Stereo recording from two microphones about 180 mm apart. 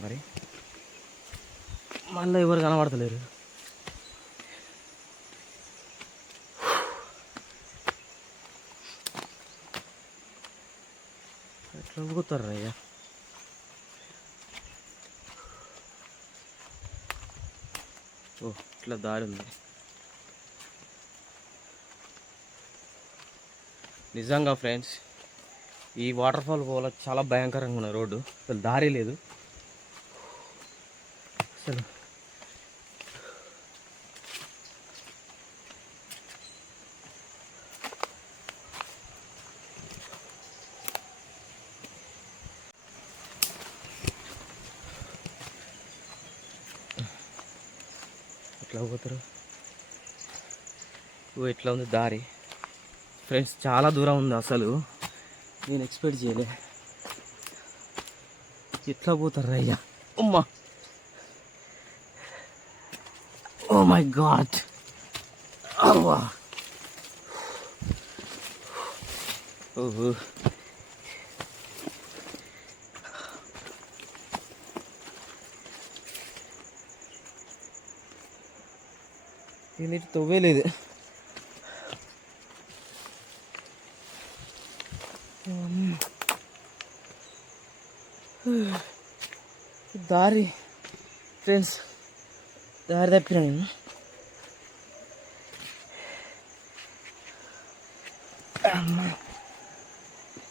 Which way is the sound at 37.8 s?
10° left (ahead or behind).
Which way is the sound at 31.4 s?
Centre (ahead or behind).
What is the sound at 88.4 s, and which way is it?
Speech, 10° right (ahead or behind).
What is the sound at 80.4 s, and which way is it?
Speech, 20° right (ahead or behind).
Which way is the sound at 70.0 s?
5° right (ahead or behind).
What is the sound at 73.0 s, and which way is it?
Horse, centre (ahead or behind).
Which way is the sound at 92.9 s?
25° right (ahead or behind).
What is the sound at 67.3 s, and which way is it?
Horse, 20° right (ahead or behind).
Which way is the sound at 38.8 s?
5° right (ahead or behind).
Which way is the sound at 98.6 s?
10° right (ahead or behind).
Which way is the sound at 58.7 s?
10° right (ahead or behind).